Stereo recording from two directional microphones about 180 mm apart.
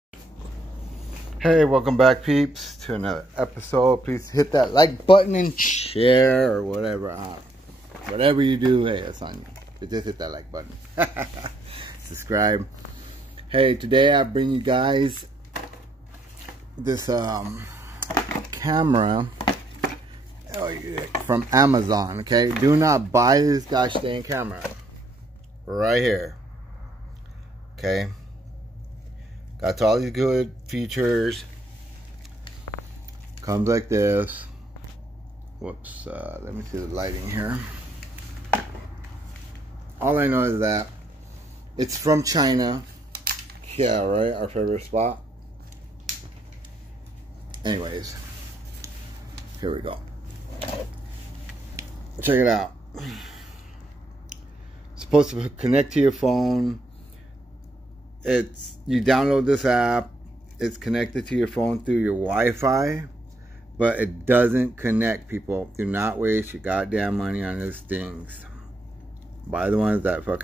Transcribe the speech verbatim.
Hey, welcome back, peeps, to another episode. Please hit that like button and share or whatever. Uh, whatever you do, hey, that's on you. But just hit that like button. Subscribe. Hey, today I bring you guys this um, camera from Amazon, okay? Do not buy this gosh dang camera. Right here. Okay? Got all these good features. Comes like this. Whoops. Uh, let me see the lighting here. All I know is that it's from China. Yeah, right? Our favorite spot. Anyways. Here we go. Check it out. It's supposed to connect to your phone. It's you download this app, it's connected to your phone through your Wi-Fi, but it doesn't connect, people. Do not waste your goddamn money on these things. Buy the ones that fucking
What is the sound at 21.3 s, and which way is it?
Speech, 20° right (ahead or behind).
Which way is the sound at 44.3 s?
35° right (ahead or behind).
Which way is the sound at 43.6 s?
40° right (ahead or behind).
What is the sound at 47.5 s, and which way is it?
Speech, 25° right (ahead or behind).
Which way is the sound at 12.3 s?
20° right (ahead or behind).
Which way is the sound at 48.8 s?
20° right (ahead or behind).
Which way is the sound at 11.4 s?
30° right (ahead or behind).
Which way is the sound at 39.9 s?
10° right (ahead or behind).